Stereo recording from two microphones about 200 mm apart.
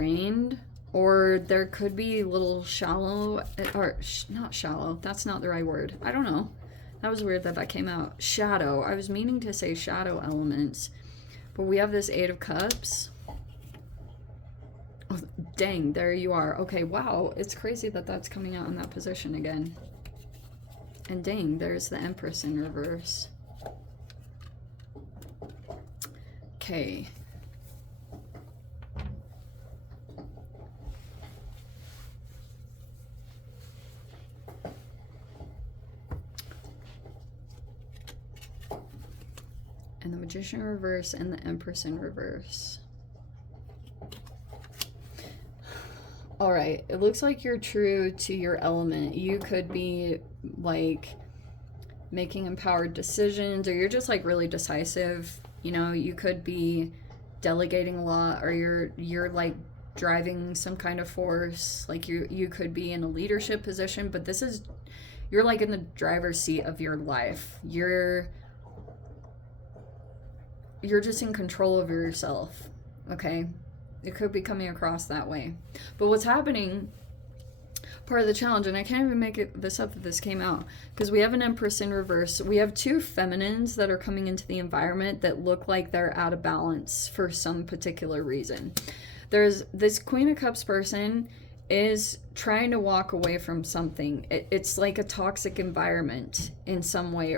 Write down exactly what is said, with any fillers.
drained, or there could be little shallow, or sh not shallow, that's not the right word. I don't know. That was weird that that came out. Shadow. I was meaning to say shadow elements, but we have this Eight of Cups. Oh, dang, there you are. Okay, wow. It's crazy that that's coming out in that position again. And dang, there's the Empress in reverse. Okay. And the Magician in reverse and the Empress in reverse. All right, it looks like you're true to your element. You could be like making empowered decisions, or you're just like really decisive. You know, you could be delegating a lot, or you're you're like driving some kind of force. Like you you could be in a leadership position, but this is, you're like in the driver's seat of your life. You're you're just in control of yourself, okay? It could be coming across that way. But what's happening, part of the challenge, and I can't even make it this up that this came out, because we have an Empress in reverse. We have two feminines that are coming into the environment that look like they're out of balance for some particular reason. There's this Queen of Cups person is trying to walk away from something. It, it's like a toxic environment in some way,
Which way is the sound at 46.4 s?
55° left (ahead or behind).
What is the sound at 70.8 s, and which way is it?
A woman's voice, 65° left (ahead or behind).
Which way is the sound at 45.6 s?
55° left (ahead or behind).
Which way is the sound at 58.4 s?
65° left (ahead or behind).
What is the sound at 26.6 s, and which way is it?
Speech, 65° left (ahead or behind).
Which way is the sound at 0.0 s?
65° left (ahead or behind).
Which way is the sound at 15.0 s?
65° left (ahead or behind).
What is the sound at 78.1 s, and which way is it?
Speech, 65° left (ahead or behind).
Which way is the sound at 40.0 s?
60° left (ahead or behind).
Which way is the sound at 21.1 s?
65° left (ahead or behind).